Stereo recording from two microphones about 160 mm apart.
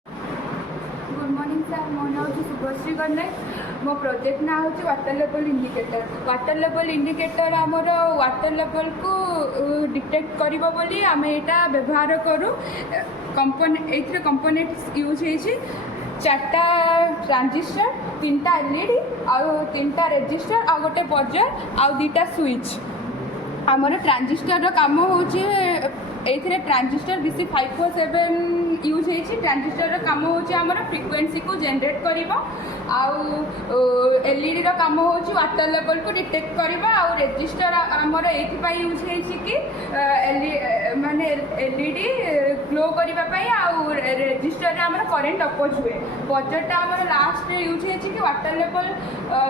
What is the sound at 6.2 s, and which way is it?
A woman's voice, 45° left (ahead or behind).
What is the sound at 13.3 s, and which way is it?
A woman's voice, 80° left.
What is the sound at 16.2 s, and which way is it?
A woman's voice, 40° left (ahead or behind).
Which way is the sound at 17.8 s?
25° left (ahead or behind).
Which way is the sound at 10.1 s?
45° left (ahead or behind).